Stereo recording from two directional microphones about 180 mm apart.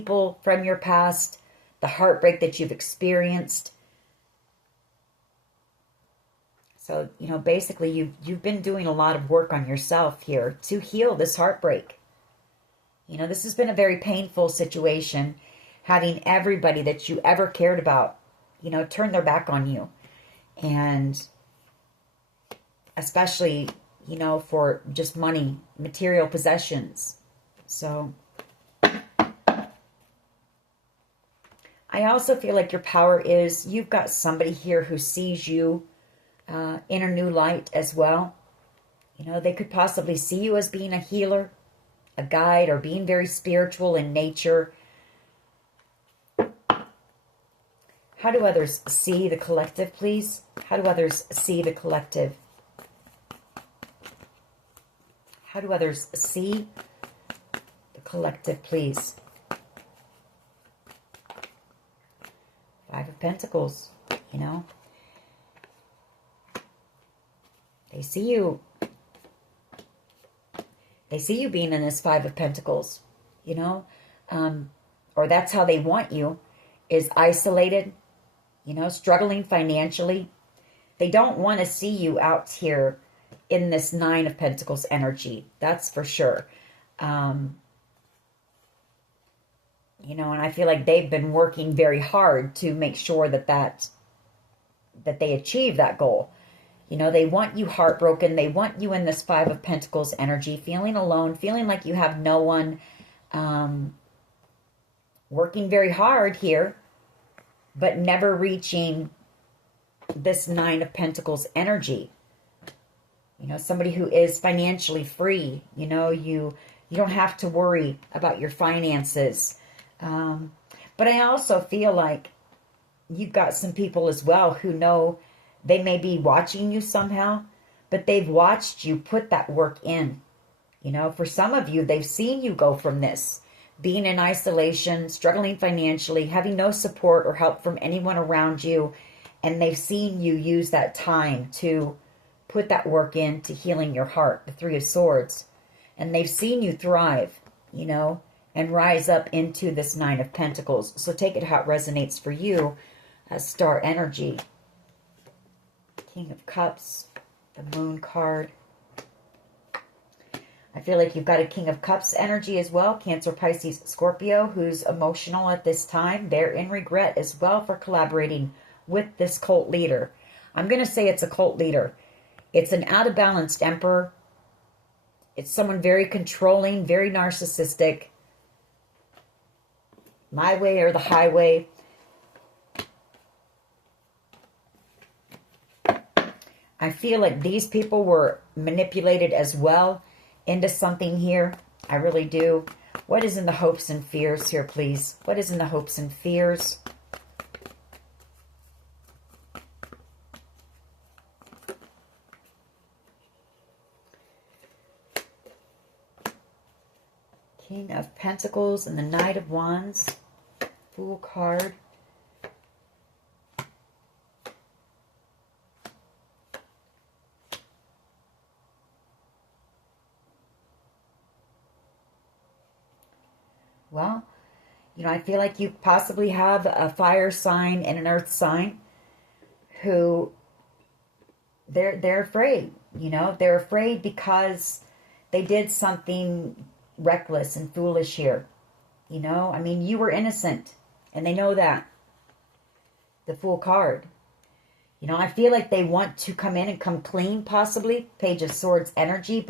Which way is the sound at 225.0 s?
55° left (ahead or behind).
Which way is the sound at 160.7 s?
55° left (ahead or behind).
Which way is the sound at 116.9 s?
55° left (ahead or behind).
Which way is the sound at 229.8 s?
55° left (ahead or behind).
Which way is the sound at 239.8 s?
50° left (ahead or behind).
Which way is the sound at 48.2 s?
50° left (ahead or behind).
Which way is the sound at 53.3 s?
30° left (ahead or behind).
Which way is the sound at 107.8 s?
50° left (ahead or behind).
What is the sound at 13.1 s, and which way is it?
Speech, 50° left (ahead or behind).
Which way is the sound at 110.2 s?
55° left (ahead or behind).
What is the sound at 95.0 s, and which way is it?
Speech, 55° left (ahead or behind).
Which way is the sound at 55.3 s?
55° left (ahead or behind).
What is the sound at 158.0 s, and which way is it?
Speech, 50° left (ahead or behind).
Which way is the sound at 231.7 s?
50° left (ahead or behind).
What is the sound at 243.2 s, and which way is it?
Speech, 55° left (ahead or behind).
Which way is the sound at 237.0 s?
50° left (ahead or behind).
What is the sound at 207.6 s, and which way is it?
Speech, 55° left (ahead or behind).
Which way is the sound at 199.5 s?
25° left (ahead or behind).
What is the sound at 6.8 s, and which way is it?
Speech, 60° left (ahead or behind).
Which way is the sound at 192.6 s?
25° left (ahead or behind).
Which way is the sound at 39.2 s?
55° left (ahead or behind).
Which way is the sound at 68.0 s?
60° left (ahead or behind).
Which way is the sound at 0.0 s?
55° left (ahead or behind).